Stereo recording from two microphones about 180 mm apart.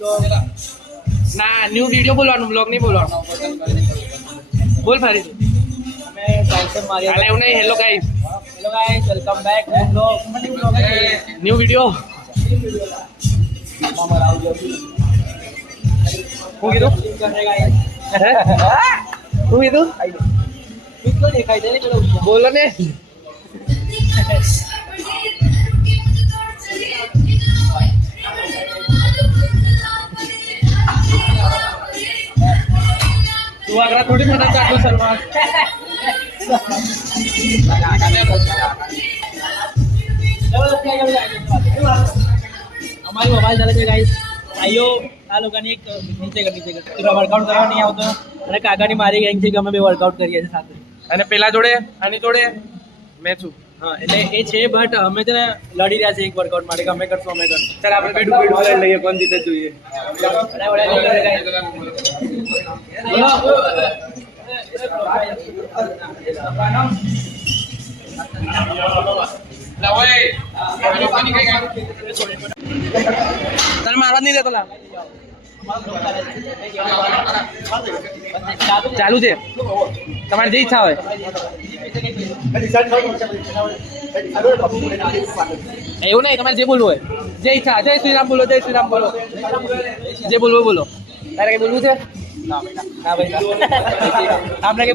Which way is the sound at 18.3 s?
15° right (ahead or behind).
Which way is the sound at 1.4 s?
40° left (ahead or behind).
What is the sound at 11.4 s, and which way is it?
A man's voice, 35° left (ahead or behind).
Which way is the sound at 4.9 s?
35° left (ahead or behind).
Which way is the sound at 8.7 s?
5° right (ahead or behind).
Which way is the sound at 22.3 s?
50° right (ahead or behind).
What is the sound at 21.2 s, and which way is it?
A man's voice, 40° left (ahead or behind).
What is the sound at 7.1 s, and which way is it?
A man's voice, 40° left (ahead or behind).